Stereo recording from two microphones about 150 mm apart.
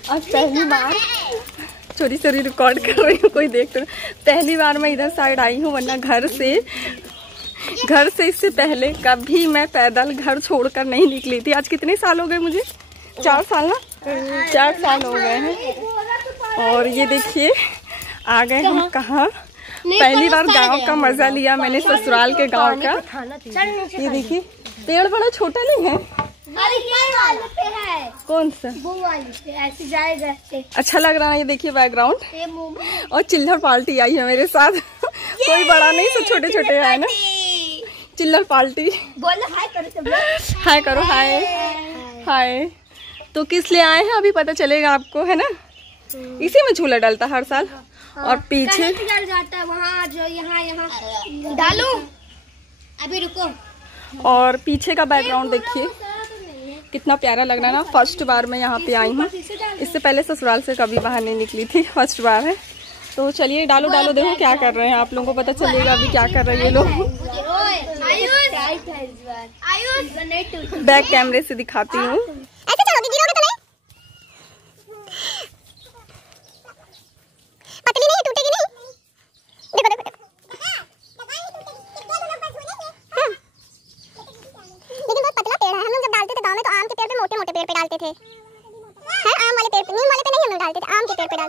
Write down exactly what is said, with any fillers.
आज पहली बार चोरी चोरी रिकॉर्ड कर रही हूँ, कोई देख तो पहली बार मैं इधर साइड आई हूँ, वरना घर से घर से इससे पहले कभी मैं पैदल घर छोड़कर नहीं निकली थी। आज कितने साल हो गए मुझे? चार साल ना, चार साल हो गए हैं। और ये देखिए आ गए हम कहाँ। पहली बार गांव का मजा लिया मैंने, ससुराल के गांव का। ये देखिए पेड़ बड़ा छोटा नहीं है, कौन सा वो वाली ऐसे जाएगा। अच्छा लग रहा है। ये देखिए बैकग्राउंड। और चिल्लर पार्टी आई है मेरे साथ। कोई बड़ा नहीं, सब छोटे छोटे है ना। चिल्लर पार्टी बोलो हाय करो, हाय करो, हाय हाय। तो किस लिए आए हैं अभी पता चलेगा आपको, है ना। इसी में झूला डालता हर साल। और पीछे जाता है वहाँ जो यहाँ यहाँ डालो। अभी रुको। और पीछे का बैकग्राउंड देखिए कितना प्यारा लग रहा है ना। फर्स्ट बार मैं यहाँ पे आई हूँ, इससे पहले ससुराल से कभी बाहर नहीं निकली थी, फर्स्ट बार है। तो चलिए डालो डालो, देखो क्या कर रहे हैं, आप लोगों को पता चलेगा अभी क्या कर रहे हैं ये लोग। बैक कैमरे से दिखाती हूँ। मोटे मोटे पेड़ पे डालते थे, आम वाले पेड़ पे, नीम वाले पे नहीं हम लोग डालते थे, आम के पेड़ पे डालते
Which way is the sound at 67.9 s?
90° right.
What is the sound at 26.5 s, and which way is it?
A child's voice, 35° left (ahead or behind).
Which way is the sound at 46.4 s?
Centre (ahead or behind).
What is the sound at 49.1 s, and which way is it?
Speech, 90° right.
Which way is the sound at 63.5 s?
45° left (ahead or behind).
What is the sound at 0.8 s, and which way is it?
Children playing, 70° left (ahead or behind).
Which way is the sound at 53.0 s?
55° right (ahead or behind).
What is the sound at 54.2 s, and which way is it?
Speech, 15° left (ahead or behind).